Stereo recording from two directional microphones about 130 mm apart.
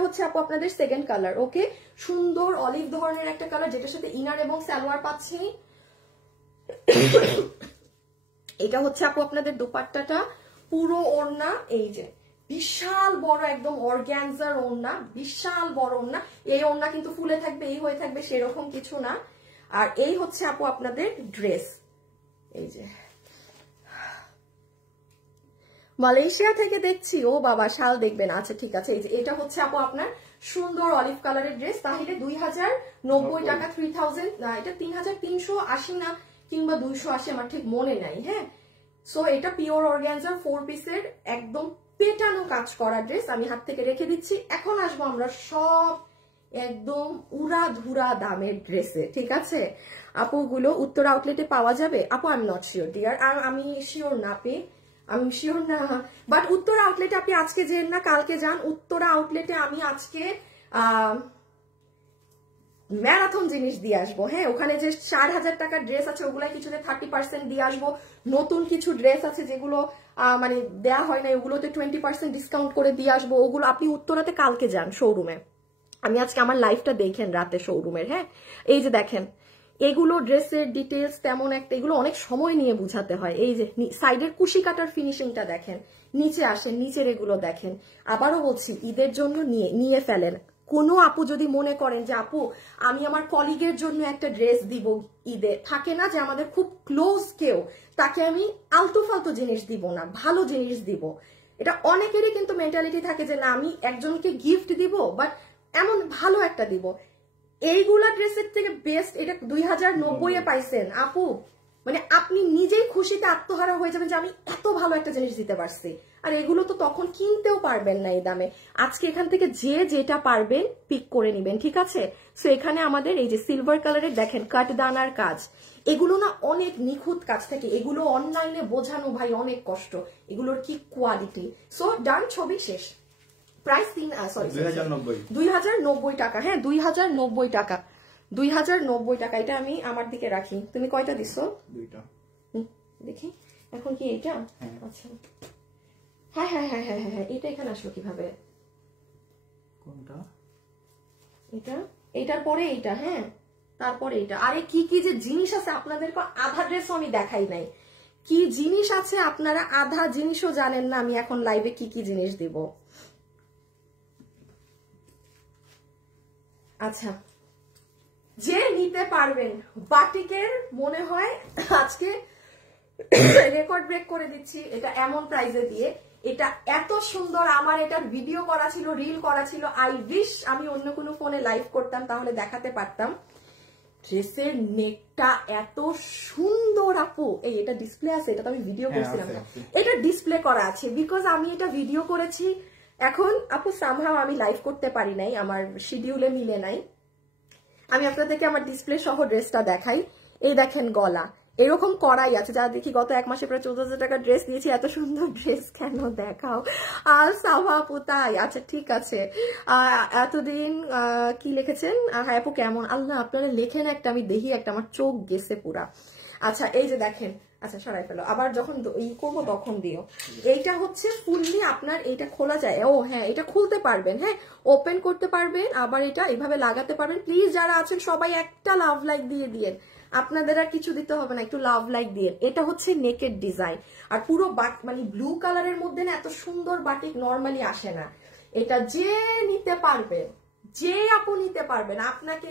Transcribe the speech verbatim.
হচ্ছে আপু আপনাদের সেকেন্ড কালার। ওকে, সুন্দর অলিভ ধরনের একটা কালার, যেটার সাথে ইনার এবং সালোয়ার পাচ্ছি। এটা হচ্ছে আপু আপনাদের দোপাট্টাটা, পুরো ওড়না এই যে বিশাল বড় একদম অর্গানজার ওড়না, বিশাল বড় ওড়না। এই ওড়না কিন্তু ফুলে থাকবে, এই হয়ে থাকবে সেরকম কিছু না। আর এই হচ্ছে আপু আপনাদের ড্রেস। এই যে মালয়েশিয়া থেকে দেখছি, ও বাবা শাল দেখবেন, আচ্ছা ঠিক আছে। এই যে এটা হচ্ছে আপু আপনার সুন্দর অলিভ কালারের ড্রেস। তাহলে দুই হাজার নব্বই টাকা, থ্রি থাউজেন্ড এটা তিন হাজার তিনশো আশি না কিংবা দুইশো আশি, আমার ঠিক মনে নাই। হ্যাঁ, সো এটা পিওর অর্গানজা ফোর পিসের একদম পেটানো কাজ করা ড্রেস। আমি হাত থেকে রেখে দিচ্ছি। এখন আসবো আমরা সব একদম উড়া ধুরা দামের ড্রেসে, ঠিক আছে। আপুগুলো উত্তর আউটলেটে পাওয়া যাবে? আপু I am not sure deer, আমি শিওর না পে আমি শিওর না, বাট উত্তর আউটলেটে আপনি আজকে যেন না কালকে যান। উত্তরা আউটলেটে আমি আজকে আহ ম্যারাথন জিনিস দিয়ে আসবো। হ্যাঁ, ওখানে যে চার হাজার টাকার ড্রেস আছে ওগুলা কিছুতে থার্টি পার্সেন্ট দিয়ে আসবো। নতুন কিছু ড্রেস আছে যেগুলো মানে দেয়া হয় না, ওগুলোতে টোয়েন্টি পার্সেন্ট ডিসকাউন্ট করে দিয়ে আসবো। ওগুলো আপনি উত্তরাতে কালকে যান শোরুমে। আমি আজকে আমার লাইফটা দেখেন রাতে শোরুমের। হ্যাঁ, এই যে দেখেন এগুলো ড্রেসের ডিটেলস তেমন একটা, এগুলো অনেক সময় নিয়ে বুঝাতে হয়। এই যে সাইডের কুশি কাটার ফিনিশিংটা দেখেন, নিচে আসেন, নিচের এগুলো দেখেন। আবারও বলছি, ঈদের জন্য নিয়ে নিয়ে ফেলেন। কোনো আপু যদি মনে করেন যে আপু আমি আমার কলিগের জন্য একটা ড্রেস দিব ঈদে, থাকে না যে আমাদের খুব ক্লোজ কেউ, তাকে আমি আলতু ফালতু জিনিস দিব না, ভালো জিনিস দিব। এটা অনেকেরই কিন্তু মেন্টালিটি থাকে যে না আমি একজনকে গিফট দিব, বাট এমন ভালো একটা দিব। এইগুলা ড্রেসের থেকে বেস্ট এটা দুই হাজার নব্বই এ পাইছেন আপু, মানে আপনি নিজেই খুশিতে আত্মহারা হয়ে যাবেন যে আমি এত ভালো একটা জিনিস দিতে পারছি। আর এগুলো তো তখন কিনতেও পারবেন না এই দামে। আজকে এখান থেকে যে যেটা পারবেন পিক করে নিবেন, ঠিক আছে। সো এখানে আমাদের এই যে সিলভার কালারের দেখেন কাটদানার কাজ, এগুলো না অনেক নিখুঁত কাজ থাকে। এগুলো অনলাইনে বোঝানো ভাই অনেক কষ্ট, এগুলোর কি কোয়ালিটি। সো ডান, ছবি শেষ। প্রাইস তিন সরি দুই হাজার নব্বই টাকা। হ্যাঁ, দুই হাজার নব্বই টাকা, দুই হাজার নব্বই টাকা। এটা আমি আমার দিকে রাখি। তুমি কয়টা দিচ্ছ? দুইটা। দেখি এখন কি এটা? আচ্ছা, হ্যাঁ হ্যাঁ হ্যাঁ হ্যাঁ হ্যাঁ এটা এখানে আসলো কিভাবে? কোনটা? এটা, এটার পরে এইটা। হ্যাঁ, তারপরে এটা। আরে কি কি যে জিনিস আছে আপনাদেরকে আধা ড্রেসও আমি দেখাই নাই। কি জিনিস আছে আপনারা আধা জিনিসও জানেন না আমি এখন লাইভে কি কি জিনিস দিব। আচ্ছা, যে নিতে পারবেন বাটিকের মনে হয় আজকে রেকর্ড ব্রেক করে দিচ্ছি এটা এমন প্রাইসে দিয়ে। এটা এত সুন্দর, আমার এটার ভিডিও করা ছিল, রিল করা ছিল। আই উইশ আমি অন্য কোনো ফোনে লাইভ করতাম, তাহলে দেখাতে পারতাম। ড্রেসের নেকটা এত সুন্দর আপু। এই এটা ডিসপ্লে আছে, এটা তো আমি ভিডিও করছিলাম না, এটা ডিসপ্লে করা আছে বিকজ আমি এটা ভিডিও করেছি। এখন আপু সামহাও আমি লাইভ করতে পারি নাই, আমার শিডিউলে মিলে নাই। আমি আপনাদেরকে আমার ডিসপ্লে সহ ড্রেসটা দেখাই। এই দেখেন গলা এরকম করাই আছে, যা দেখি গত এক মাসে প্রায় চৌদ্দ হাজার টাকা ড্রেস দিয়েছি, এত সুন্দর ড্রেস কেন দেখাও। আর সাভা আপু তাই? আচ্ছা ঠিক আছে। এতদিন কি লিখেছেন? হ্যাঁ আপু কেমন? আল্লাহ আপনারা লেখেন একটা, আমি দেখি একটা, আমার চোখ গেছে পুরা। আচ্ছা এই যে দেখেন, আচ্ছা সরাই ফেলো, আবার যখন ই করবো তখন দিও। এইটা হচ্ছে ফুললি আপনার, এইটা খোলা যায়। ও হ্যাঁ, এটা খুলতে পারবেন, হ্যাঁ ওপেন করতে পারবেন, আবার এটা এইভাবে লাগাতে পারবেন। প্লিজ যারা আছেন সবাই একটা লাভ লাইক দিয়ে দিয়ে, আপনাদের আর কিছু দিতে হবে না, একটু লাভ লাইক দিয়ে। এটা হচ্ছে নেকের ডিজাইন, আর পুরো মানে ব্লু কালারের মধ্যে না এত সুন্দর বাটিক নর্মালি আসে না। এটা যে নিতে পারবেন, যে আপু নিতে পারবেন, আপনাকে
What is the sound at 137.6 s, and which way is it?
Speech, 15° right (ahead or behind).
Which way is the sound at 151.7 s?
15° left (ahead or behind).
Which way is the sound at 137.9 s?
20° right (ahead or behind).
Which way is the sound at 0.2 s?
20° left (ahead or behind).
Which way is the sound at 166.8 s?
20° left (ahead or behind).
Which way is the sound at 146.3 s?
10° left (ahead or behind).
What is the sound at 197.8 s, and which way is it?
A woman's voice, 20° left (ahead or behind).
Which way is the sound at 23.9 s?
25° left (ahead or behind).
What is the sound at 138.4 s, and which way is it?
Speech, 20° left (ahead or behind).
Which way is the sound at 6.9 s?
10° left (ahead or behind).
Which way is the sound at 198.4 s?
20° left (ahead or behind).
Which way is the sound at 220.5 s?
20° left (ahead or behind).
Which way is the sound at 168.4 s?
20° left (ahead or behind).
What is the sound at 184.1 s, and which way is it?
A woman's voice, 25° left (ahead or behind).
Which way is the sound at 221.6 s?
25° left (ahead or behind).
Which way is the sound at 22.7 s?
25° left (ahead or behind).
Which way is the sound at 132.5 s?
20° left (ahead or behind).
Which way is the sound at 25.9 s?
25° left (ahead or behind).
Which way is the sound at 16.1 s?
25° left (ahead or behind).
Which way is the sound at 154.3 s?
15° left (ahead or behind).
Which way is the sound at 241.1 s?
25° left (ahead or behind).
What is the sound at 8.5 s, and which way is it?
A woman's voice, 20° left (ahead or behind).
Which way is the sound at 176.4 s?
20° left (ahead or behind).